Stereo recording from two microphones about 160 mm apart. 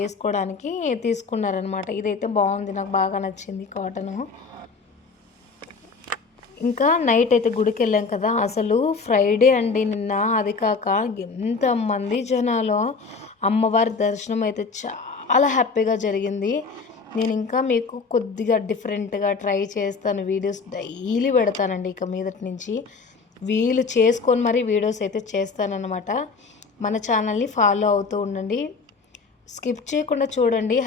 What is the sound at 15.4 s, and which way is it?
A woman's voice, 50° left (ahead or behind).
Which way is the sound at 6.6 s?
50° left (ahead or behind).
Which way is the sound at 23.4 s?
50° left (ahead or behind).